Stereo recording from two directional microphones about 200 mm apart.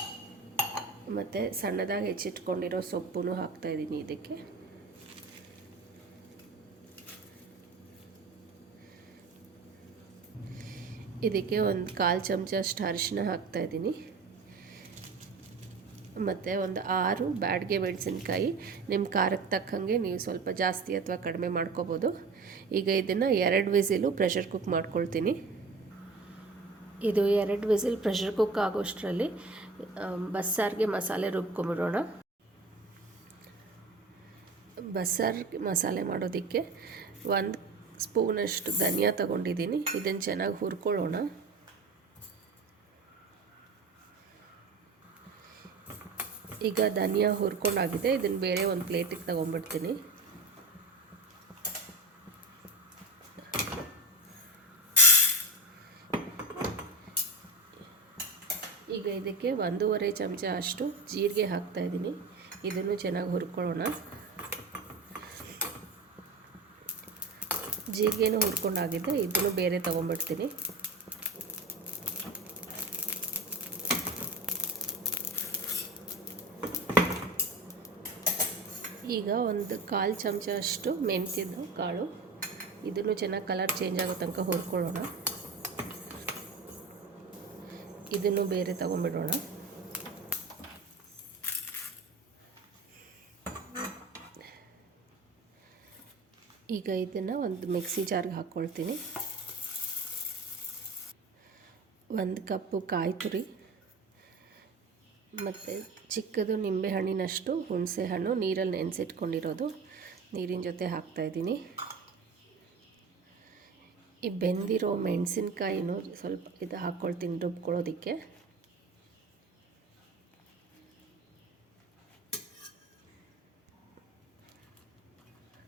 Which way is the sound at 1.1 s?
50° right (ahead or behind).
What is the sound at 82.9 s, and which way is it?
A woman's voice, 50° right (ahead or behind).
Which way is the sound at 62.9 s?
50° right (ahead or behind).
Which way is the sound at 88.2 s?
50° right (ahead or behind).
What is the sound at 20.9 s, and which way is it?
Speech, 45° right (ahead or behind).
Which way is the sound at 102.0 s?
45° right (ahead or behind).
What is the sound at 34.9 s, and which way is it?
Speech, 50° right (ahead or behind).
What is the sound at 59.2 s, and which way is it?
Speech, 55° right (ahead or behind).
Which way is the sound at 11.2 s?
50° right (ahead or behind).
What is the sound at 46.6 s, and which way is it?
Speech, 55° right (ahead or behind).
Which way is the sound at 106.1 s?
40° right (ahead or behind).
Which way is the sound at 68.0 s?
50° right (ahead or behind).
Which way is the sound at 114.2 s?
50° right (ahead or behind).